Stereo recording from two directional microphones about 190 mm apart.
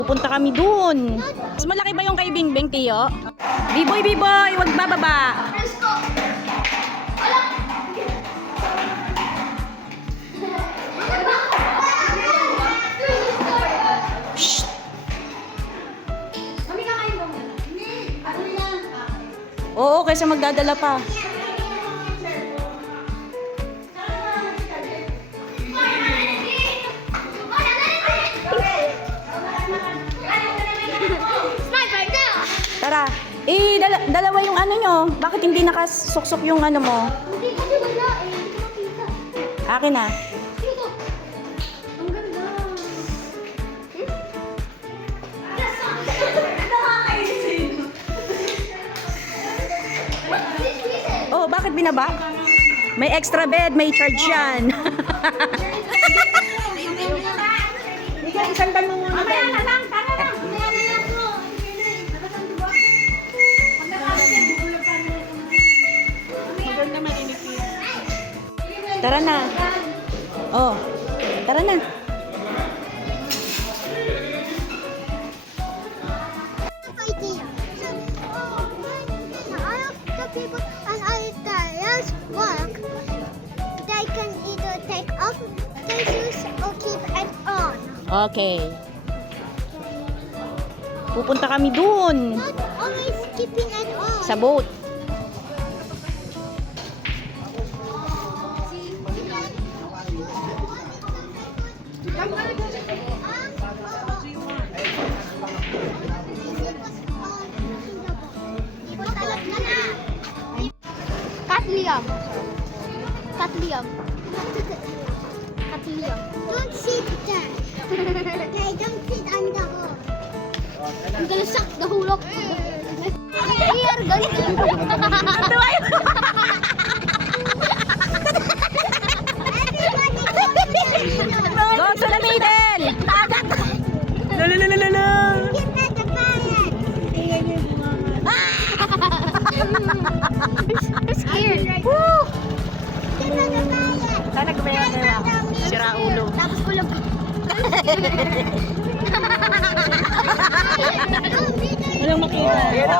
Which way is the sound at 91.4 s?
5° left (ahead or behind).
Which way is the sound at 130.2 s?
15° right (ahead or behind).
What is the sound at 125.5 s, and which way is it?
Music, 20° right (ahead or behind).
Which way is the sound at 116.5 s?
30° left (ahead or behind).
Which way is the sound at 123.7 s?
25° left (ahead or behind).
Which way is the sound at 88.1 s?
25° right (ahead or behind).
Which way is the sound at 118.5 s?
60° left (ahead or behind).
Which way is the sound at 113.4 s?
10° right (ahead or behind).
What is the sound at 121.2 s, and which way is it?
Speech, 30° left (ahead or behind).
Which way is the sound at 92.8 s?
25° left (ahead or behind).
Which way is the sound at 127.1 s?
Centre (ahead or behind).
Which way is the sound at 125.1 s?
Centre (ahead or behind).